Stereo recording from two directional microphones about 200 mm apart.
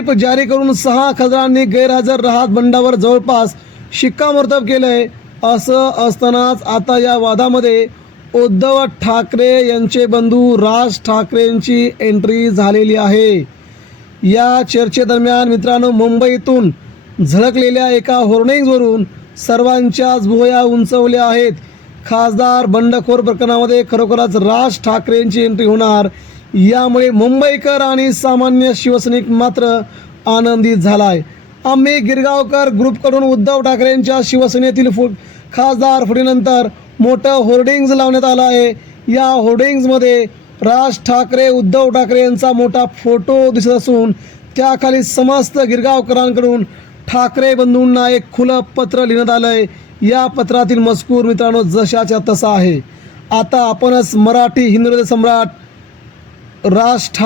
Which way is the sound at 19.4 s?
30° left (ahead or behind).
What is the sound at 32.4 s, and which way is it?
A man's voice, 40° left (ahead or behind).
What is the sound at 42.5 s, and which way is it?
A man's voice, 25° left (ahead or behind).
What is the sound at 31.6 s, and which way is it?
Speech, 25° left (ahead or behind).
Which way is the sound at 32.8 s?
25° left (ahead or behind).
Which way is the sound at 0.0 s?
30° left (ahead or behind).